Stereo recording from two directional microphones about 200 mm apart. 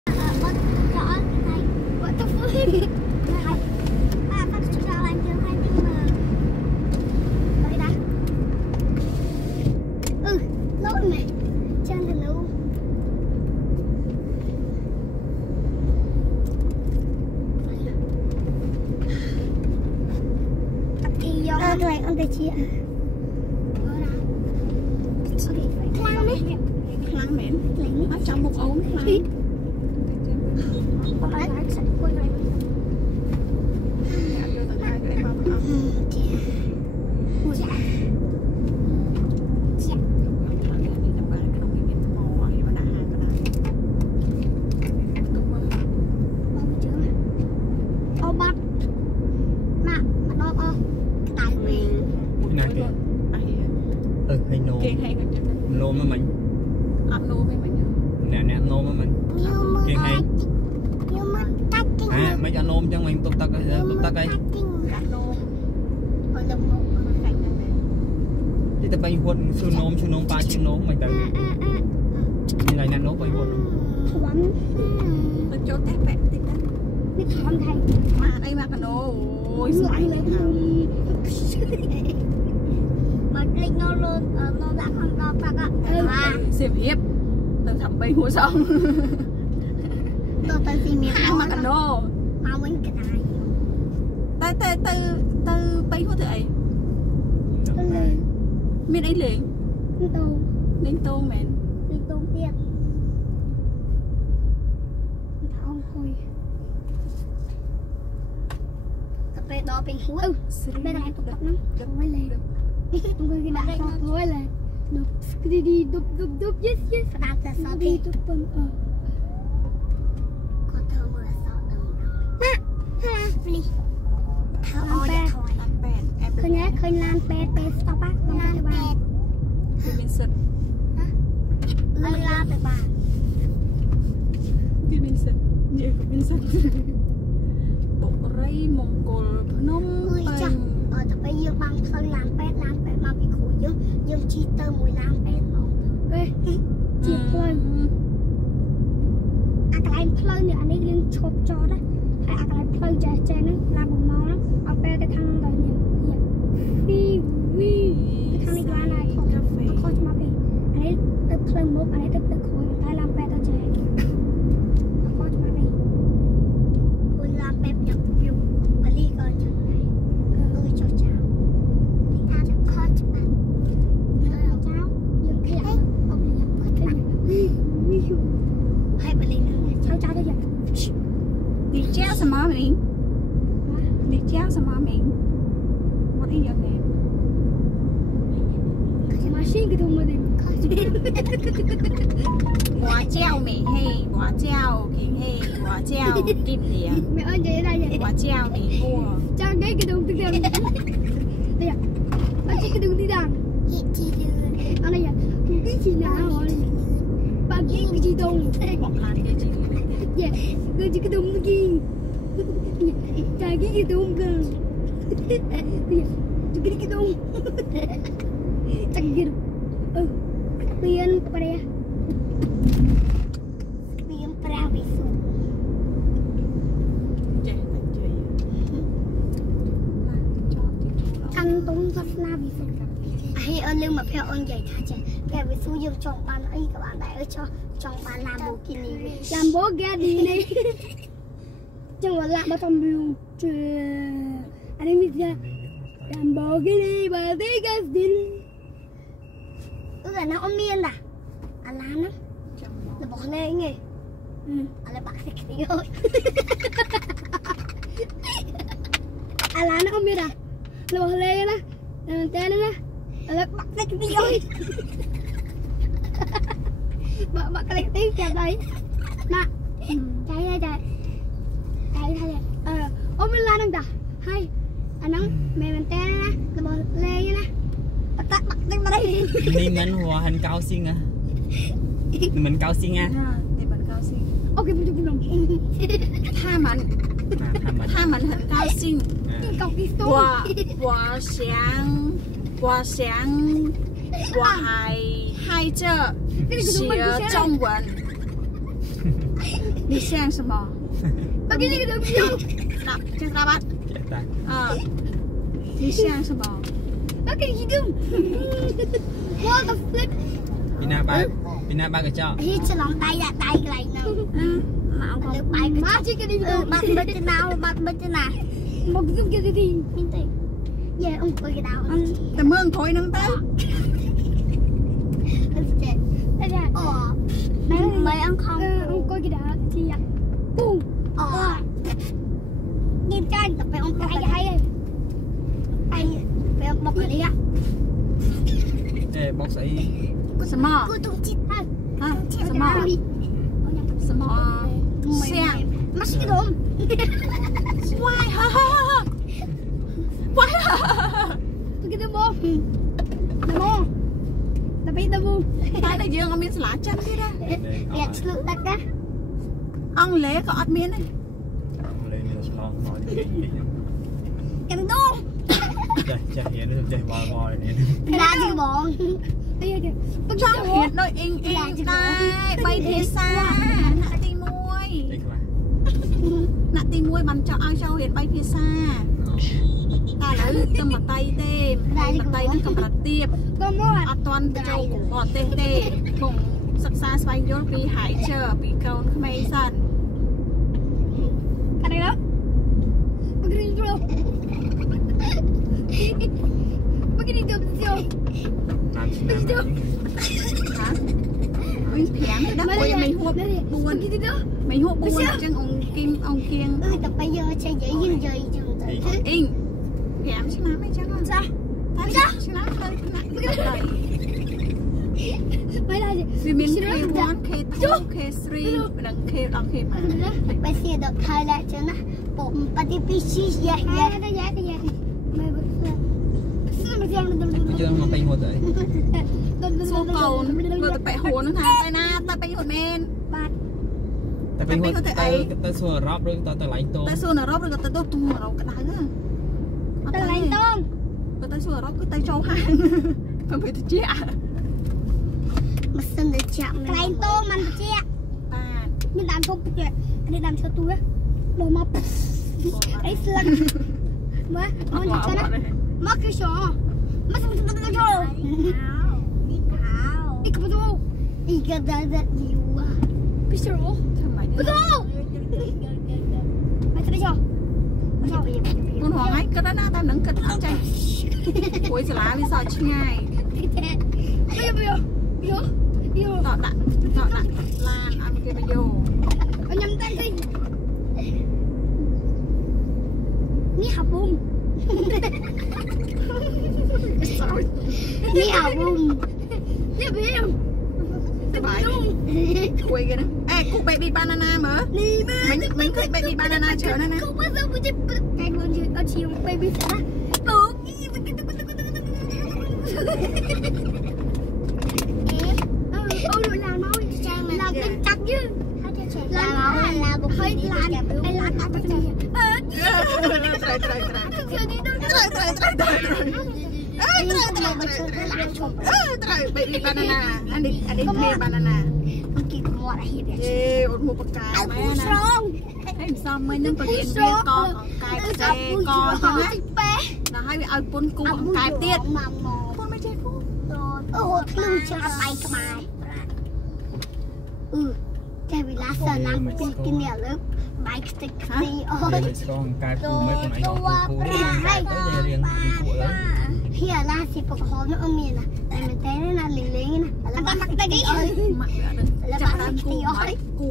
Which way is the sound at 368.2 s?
Centre (ahead or behind).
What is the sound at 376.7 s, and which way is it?
Speech, 20° left (ahead or behind).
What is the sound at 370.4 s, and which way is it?
Speech, 20° left (ahead or behind).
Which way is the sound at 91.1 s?
20° left (ahead or behind).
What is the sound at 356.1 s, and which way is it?
A woman's voice, 25° left (ahead or behind).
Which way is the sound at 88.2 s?
20° left (ahead or behind).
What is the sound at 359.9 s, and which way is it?
A woman's voice, 20° left (ahead or behind).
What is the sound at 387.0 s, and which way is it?
Speech, 25° left (ahead or behind).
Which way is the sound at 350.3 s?
25° left (ahead or behind).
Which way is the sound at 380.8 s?
25° left (ahead or behind).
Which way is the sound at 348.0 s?
25° left (ahead or behind).